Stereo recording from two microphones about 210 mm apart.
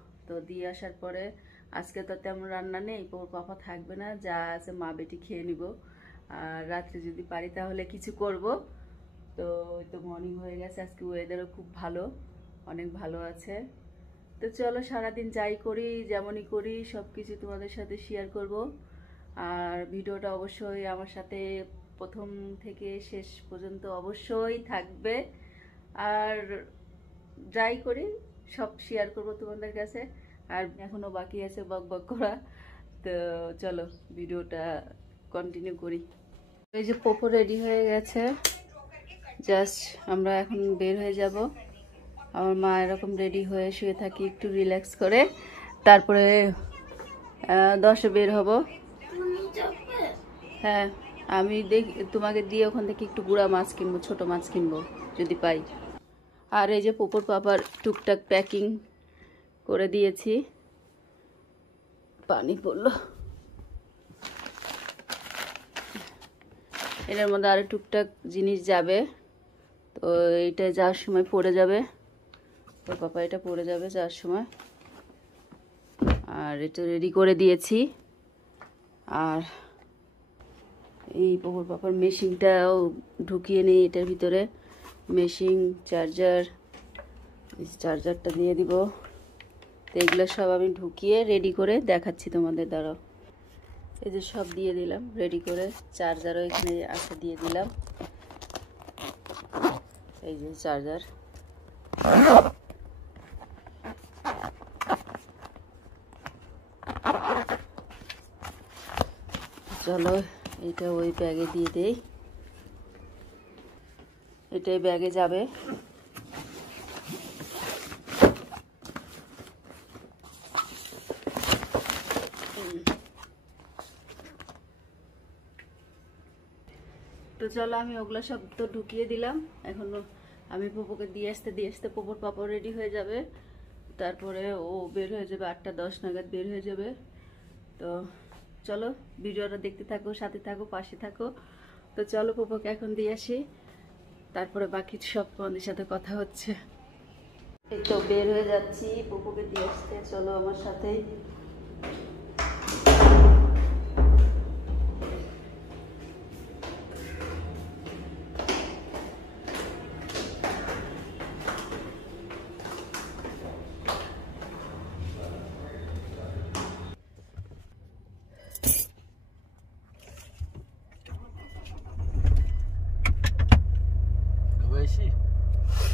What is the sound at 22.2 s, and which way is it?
A woman's voice, 5° left (ahead or behind).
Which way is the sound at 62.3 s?
25° left (ahead or behind).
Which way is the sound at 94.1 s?
5° right (ahead or behind).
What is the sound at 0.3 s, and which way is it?
A woman's voice, 10° left (ahead or behind).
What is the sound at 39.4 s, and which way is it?
A woman's voice, 5° left (ahead or behind).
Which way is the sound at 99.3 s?
15° left (ahead or behind).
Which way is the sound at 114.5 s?
5° right (ahead or behind).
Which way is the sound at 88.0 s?
10° left (ahead or behind).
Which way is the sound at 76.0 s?
5° right (ahead or behind).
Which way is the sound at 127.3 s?
5° left (ahead or behind).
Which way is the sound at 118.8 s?
15° right (ahead or behind).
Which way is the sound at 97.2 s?
Centre (ahead or behind).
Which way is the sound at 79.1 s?
Centre (ahead or behind).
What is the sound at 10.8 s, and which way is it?
A woman's voice, 5° left (ahead or behind).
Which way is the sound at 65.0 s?
5° right (ahead or behind).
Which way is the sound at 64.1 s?
20° right (ahead or behind).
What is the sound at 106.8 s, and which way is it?
Dog, 5° left (ahead or behind).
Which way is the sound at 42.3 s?
5° right (ahead or behind).